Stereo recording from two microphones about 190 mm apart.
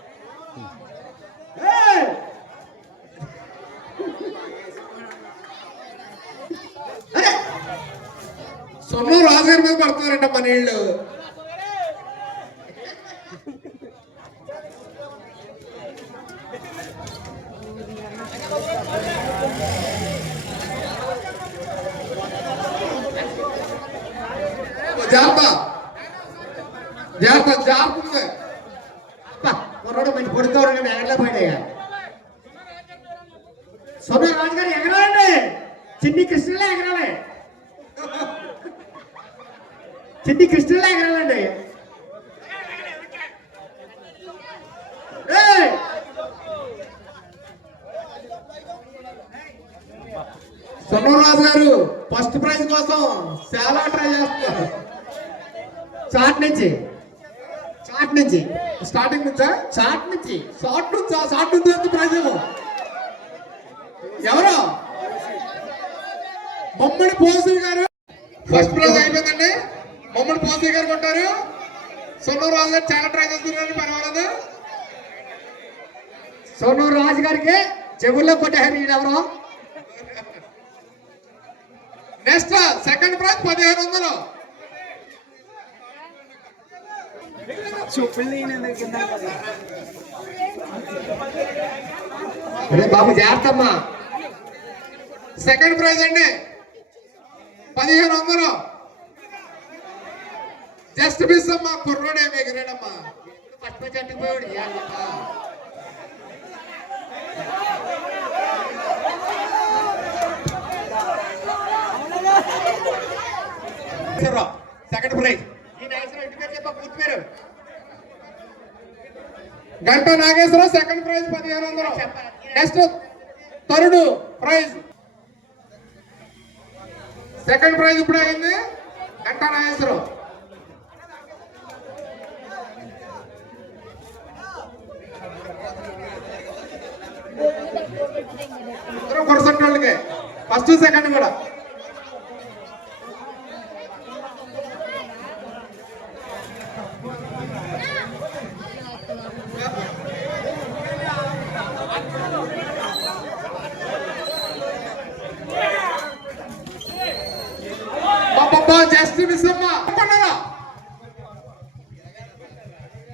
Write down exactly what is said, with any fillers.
సొమ్ము రాజుగారి మీద పడుతున్నారంట మన నీళ్ళు. జాగ్రత్త జాగ్రత్త జాగ్రత్త కొరడు మంచి పొడుకోవడం ఎగడలే పోయినాయా. సొమ్ము రాజుగారు ఎగరాలండి, చిన్ని కృష్ణలే ఎగరాలి, చిన్ని కృష్ణలే ఎగరాలండి. సొన్నరాజు గారు ఫస్ట్ ప్రైజ్ కోసం చాలా ట్రై చేస్తున్నారు. చాట్ నుంచి చాట్ నుంచి స్టార్టింగ్ నుంచా చాట్ నుంచి షార్ట్ నుంచా షార్ట్ నుంచి ప్రైజ్ ఎవరు మమ్మడి పోసి గారు ఫస్ట్ ప్రైజ్ అయిపోయిందండి. మమ్మడి పోసి గారు కొట్టారు. సొన్నరాజు గారు చాలా ట్రై చేస్తున్నారు. పర్వాలేదు. సొన్నరాజు గారికి చెవుల్లో కొట్టారు. ఈయనెవరు? నెక్స్ట్ సెకండ్ ప్రైజ్ పదిహేను వందలు. బాబు జాగ్రత్తమ్మా. సెకండ్ ప్రైజ్ అండి పదిహేను వందలు. జస్ట్ మిస్ అమ్మా. కుర్రోడే ఎగిరాడమ్మా. First prize అంటిపోయాడు. సెకండ్ ప్రైజ్ పూర్తి పేరు గంట నాగేశ్వరరావు. సెకండ్ ప్రైజ్ పదిహేను వందలు. Next third prize second prize ఇప్పుడు అయింది గంట నాగేశ్వరరావు. పర్సెంట్ వాళ్ళకి ఫస్ట్ సెకండ్ కూడా. జస్ట్ మిస్ అమ్మా.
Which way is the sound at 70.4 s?
60° left (ahead or behind).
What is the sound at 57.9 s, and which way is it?
A woman's voice, 60° left (ahead or behind).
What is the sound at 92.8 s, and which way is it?
A man's voice, 60° left (ahead or behind).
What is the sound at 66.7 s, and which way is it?
A man's voice, 70° left (ahead or behind).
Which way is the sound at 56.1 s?
70° left (ahead or behind).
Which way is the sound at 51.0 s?
60° left (ahead or behind).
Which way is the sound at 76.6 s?
60° left (ahead or behind).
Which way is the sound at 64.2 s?
65° left (ahead or behind).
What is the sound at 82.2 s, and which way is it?
A man's voice, 60° left (ahead or behind).